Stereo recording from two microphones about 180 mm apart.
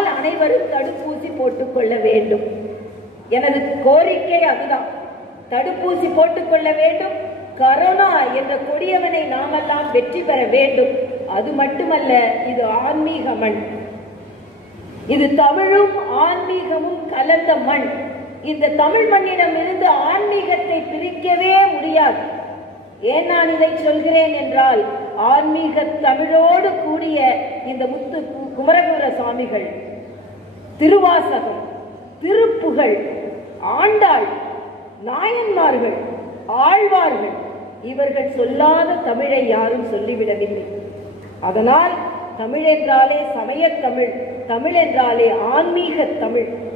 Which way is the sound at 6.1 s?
35° left (ahead or behind).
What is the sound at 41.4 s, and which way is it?
A woman's voice, 30° left (ahead or behind).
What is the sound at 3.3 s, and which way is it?
A woman's voice, 35° left (ahead or behind).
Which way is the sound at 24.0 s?
30° left (ahead or behind).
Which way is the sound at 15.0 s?
35° left (ahead or behind).